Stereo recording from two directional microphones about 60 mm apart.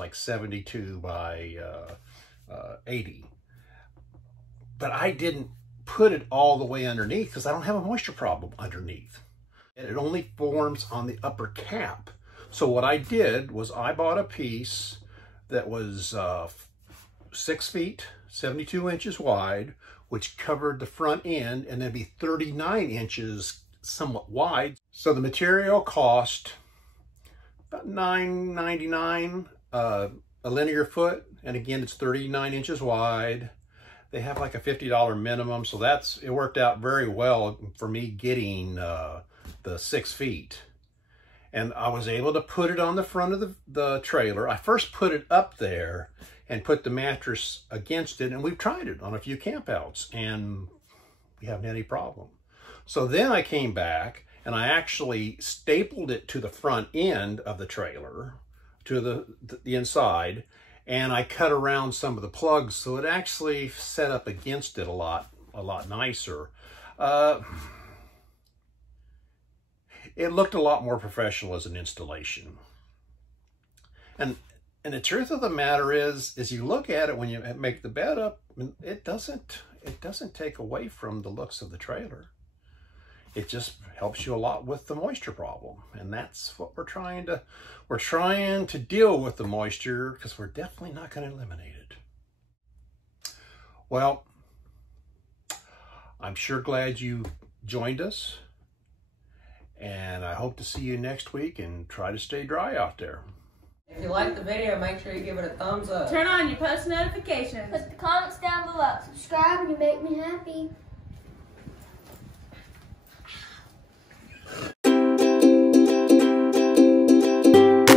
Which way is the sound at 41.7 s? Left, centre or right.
Centre.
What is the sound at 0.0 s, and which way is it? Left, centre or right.
Speech, left.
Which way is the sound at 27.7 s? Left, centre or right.
Left.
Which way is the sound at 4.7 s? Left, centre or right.
Left.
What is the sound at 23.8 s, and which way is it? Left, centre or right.
Speech, centre.